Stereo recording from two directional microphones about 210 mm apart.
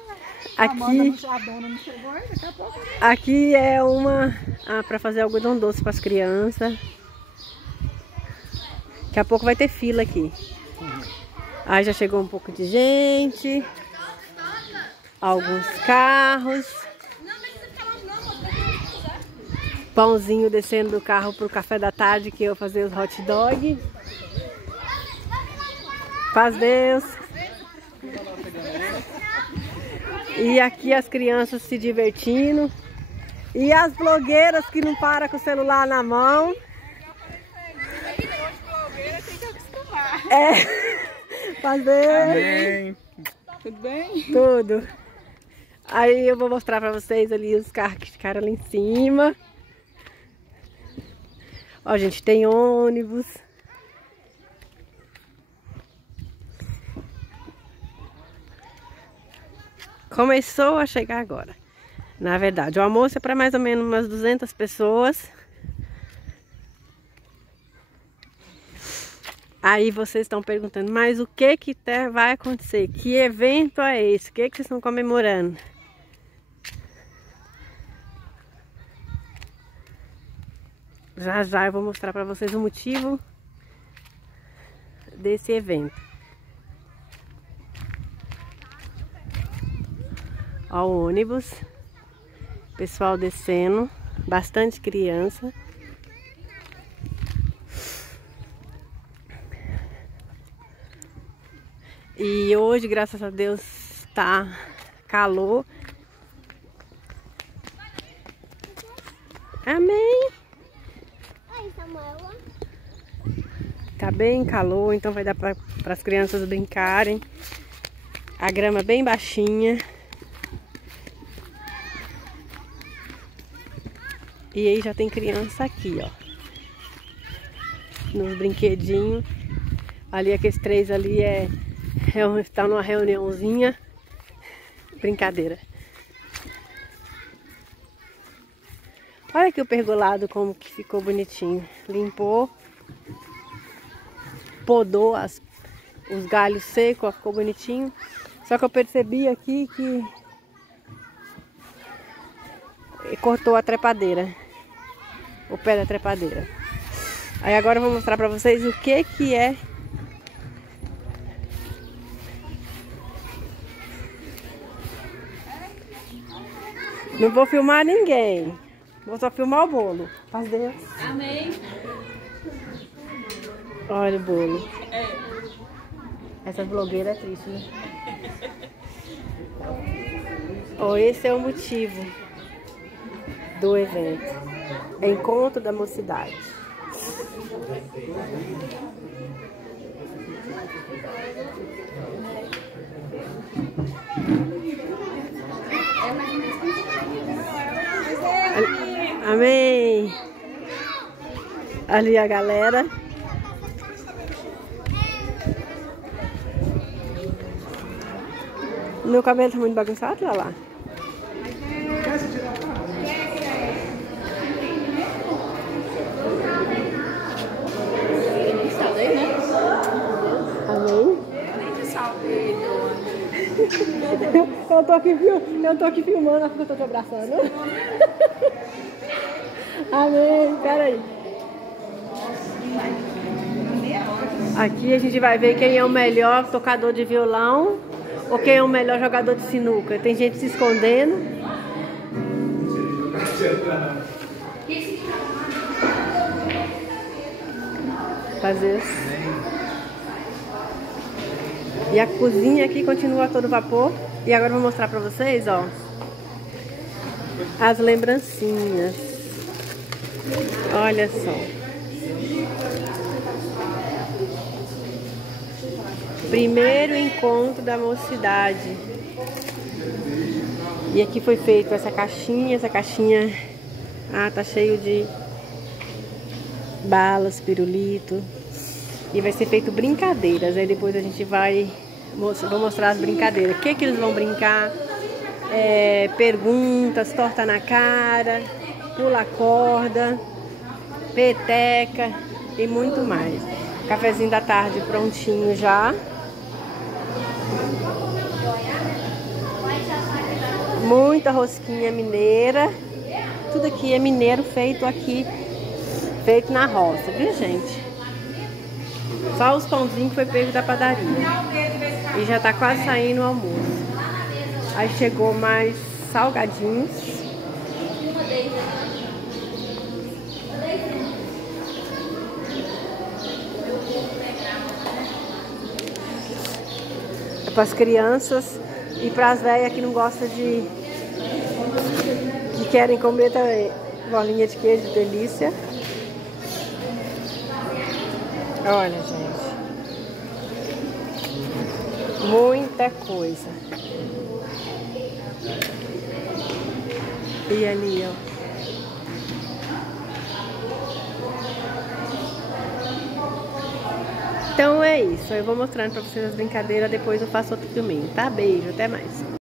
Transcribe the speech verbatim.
Aqui, aqui é uma ah, para fazer algodão doce para as crianças. Daqui a pouco vai ter fila aqui. Aí já chegou um pouco de gente. Alguns carros. Pãozinho descendo do carro para o café da tarde, que eu vou fazer os hot dog. Paz Deus. E aqui as crianças se divertindo. E as blogueiras que não param com o celular na mão. É. Paz Deus. Amém. Tudo bem? Tudo. Aí eu vou mostrar pra vocês ali os carros que ficaram ali em cima. Ó, gente, tem ônibus. Começou a chegar agora. Na verdade, o almoço é para mais ou menos umas duzentas pessoas. Aí vocês estão perguntando, mas o que que vai acontecer? Que evento é esse? O que que vocês estão comemorando? Já já eu vou mostrar para vocês o motivo desse evento. Ó o ônibus, pessoal descendo, bastante criança. E hoje, graças a Deus, tá calor. Amém. Tá bem calor, então vai dar para as crianças brincarem. A grama bem baixinha. E aí já tem criança aqui, ó. Nos brinquedinhos. Ali, aqueles três ali é, é tá numa reuniãozinha. Brincadeira. Olha aqui o pergolado como que ficou bonitinho. Limpou. Podou as, os galhos secos, ó, ficou bonitinho. Só que eu percebi aqui que cortou a trepadeira, o pé da trepadeira. Aí agora eu vou mostrar pra vocês o que que é não vou filmar ninguém, vou só filmar o bolo. Paz Deus. Amém. Olha o bolo. É. Essas blogueiras é triste, né? Ó, esse é o motivo do evento. Encontro da Mocidade. Amém. Ali a galera. Meu cabelo tá muito bagunçado, olha lá. Amém. Eu tô aqui, eu tô aqui filmando, acho que eu tô te abraçando. Amém. Pera aí. Aqui a gente vai ver quem é o melhor tocador de violão ou quem é o melhor jogador de sinuca. Tem gente se escondendo. Fazer isso. E a cozinha aqui continua a todo vapor. E agora eu vou mostrar pra vocês, ó, as lembrancinhas. Olha só. Primeiro encontro da Mocidade. E aqui foi feito essa caixinha, essa caixinha, ah, tá cheio de balas, pirulito. E vai ser feito brincadeiras. Aí depois a gente vai, vou mostrar as brincadeiras. O que que eles vão brincar? É, perguntas, torta na cara, pula corda, peteca e muito mais. Cafezinho da tarde prontinho já. Muita rosquinha mineira. Tudo aqui é mineiro, feito aqui, feito na roça, viu, gente? Só os pãozinhos que foi pego da padaria. E já tá quase saindo o almoço. Aí chegou mais salgadinhos. É para as crianças e para as velhas que não gostam de... que querem comer também. Bolinha de queijo, delícia. Olha, gente. Muita coisa. E ali, ó. Então é isso. Eu vou mostrando pra vocês as brincadeiras. Depois eu faço outro filminho, tá? Beijo, até mais.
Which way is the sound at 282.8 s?
Centre (ahead or behind).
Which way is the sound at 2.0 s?
45° right (ahead or behind).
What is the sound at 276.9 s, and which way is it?
Speech, 5° right (ahead or behind).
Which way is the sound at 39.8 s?
25° left (ahead or behind).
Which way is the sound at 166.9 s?
10° left (ahead or behind).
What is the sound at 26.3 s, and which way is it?
Speech, 10° left (ahead or behind).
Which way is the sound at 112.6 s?
25° right (ahead or behind).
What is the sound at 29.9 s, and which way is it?
Chatter, 45° left (ahead or behind).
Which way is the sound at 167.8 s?
5° left (ahead or behind).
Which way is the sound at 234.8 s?
5° left (ahead or behind).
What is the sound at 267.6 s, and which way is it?
Speech, 5° right (ahead or behind).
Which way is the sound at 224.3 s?
40° right (ahead or behind).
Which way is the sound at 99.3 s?
5° left (ahead or behind).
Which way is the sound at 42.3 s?
50° left (ahead or behind).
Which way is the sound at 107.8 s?
15° left (ahead or behind).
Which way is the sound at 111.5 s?
20° right (ahead or behind).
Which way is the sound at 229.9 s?
20° right (ahead or behind).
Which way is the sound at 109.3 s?
Centre (ahead or behind).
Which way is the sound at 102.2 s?
Centre (ahead or behind).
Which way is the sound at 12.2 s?
20° left (ahead or behind).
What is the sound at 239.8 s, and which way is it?
Speech, centre (ahead or behind).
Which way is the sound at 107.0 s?
15° right (ahead or behind).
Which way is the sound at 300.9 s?
5° right (ahead or behind).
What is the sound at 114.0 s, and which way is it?
Speech, 10° left (ahead or behind).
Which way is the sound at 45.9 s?
5° left (ahead or behind).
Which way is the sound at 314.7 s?
5° left (ahead or behind).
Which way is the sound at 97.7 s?
Centre (ahead or behind).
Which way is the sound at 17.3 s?
50° left (ahead or behind).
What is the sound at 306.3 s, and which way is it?
A woman's voice, centre (ahead or behind).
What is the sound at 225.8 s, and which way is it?
Speech, 25° right (ahead or behind).